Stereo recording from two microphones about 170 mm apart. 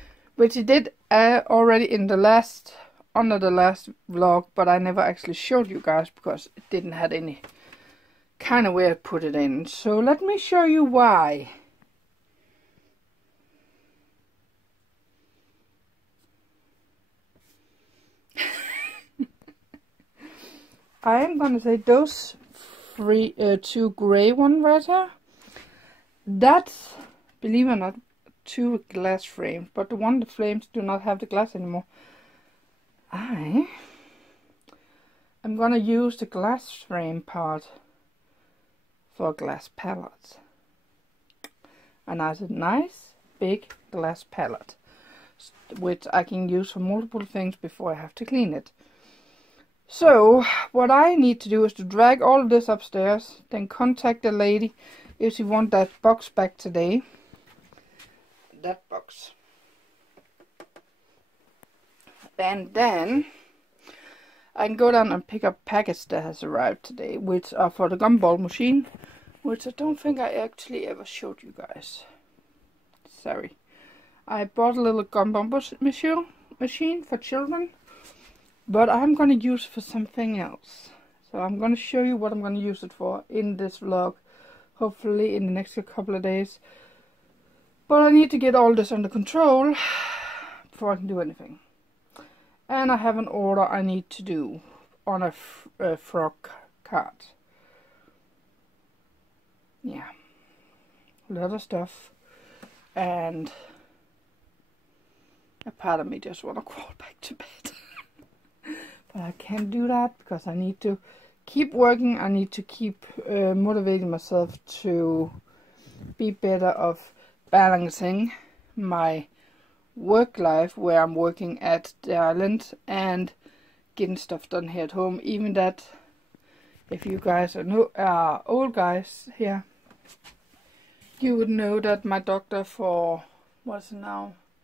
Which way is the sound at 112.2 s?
10° left (ahead or behind).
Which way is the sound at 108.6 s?
10° left (ahead or behind).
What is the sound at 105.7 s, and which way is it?
Speech, 5° right (ahead or behind).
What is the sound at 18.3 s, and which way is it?
Cough, 45° right (ahead or behind).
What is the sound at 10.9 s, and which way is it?
Speech, 10° right (ahead or behind).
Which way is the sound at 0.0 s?
5° right (ahead or behind).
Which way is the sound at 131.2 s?
20° right (ahead or behind).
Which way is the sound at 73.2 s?
10° left (ahead or behind).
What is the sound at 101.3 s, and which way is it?
Speech, 10° left (ahead or behind).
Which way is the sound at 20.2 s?
5° right (ahead or behind).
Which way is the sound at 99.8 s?
5° left (ahead or behind).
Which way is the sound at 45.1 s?
5° right (ahead or behind).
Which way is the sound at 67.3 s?
10° left (ahead or behind).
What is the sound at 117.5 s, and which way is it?
Speech, 5° left (ahead or behind).